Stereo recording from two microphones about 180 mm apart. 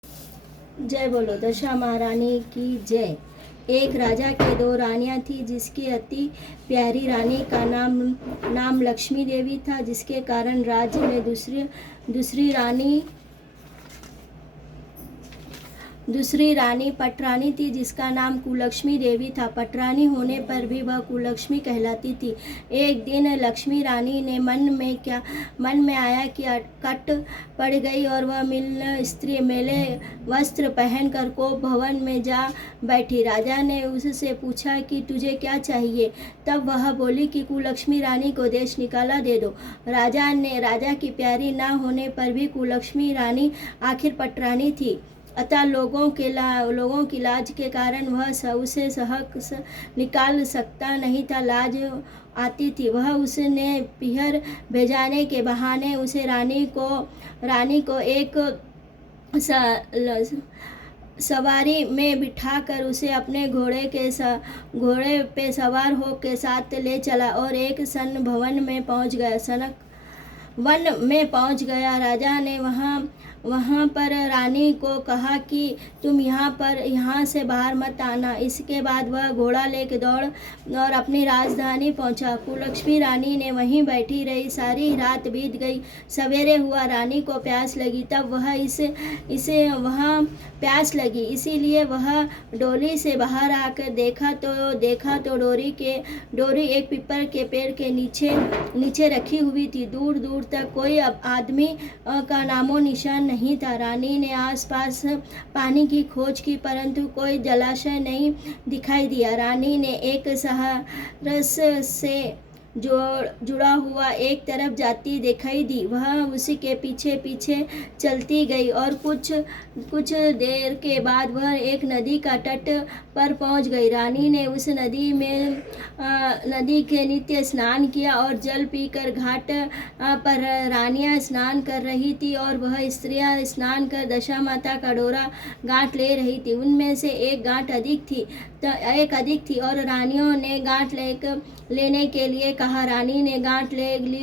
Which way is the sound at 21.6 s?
20° right (ahead or behind).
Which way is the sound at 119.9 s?
20° right (ahead or behind).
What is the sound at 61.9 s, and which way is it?
A woman's voice, 20° right (ahead or behind).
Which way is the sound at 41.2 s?
20° right (ahead or behind).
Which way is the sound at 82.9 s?
20° right (ahead or behind).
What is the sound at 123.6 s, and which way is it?
Speech, 15° right (ahead or behind).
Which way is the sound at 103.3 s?
15° right (ahead or behind).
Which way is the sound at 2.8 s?
15° right (ahead or behind).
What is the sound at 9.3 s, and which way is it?
A woman's voice, 15° right (ahead or behind).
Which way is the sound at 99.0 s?
15° right (ahead or behind).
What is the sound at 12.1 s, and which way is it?
A woman's voice, 15° right (ahead or behind).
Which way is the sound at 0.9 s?
15° right (ahead or behind).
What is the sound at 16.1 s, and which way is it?
A woman's voice, 20° right (ahead or behind).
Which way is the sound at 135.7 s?
20° right (ahead or behind).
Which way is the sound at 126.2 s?
20° right (ahead or behind).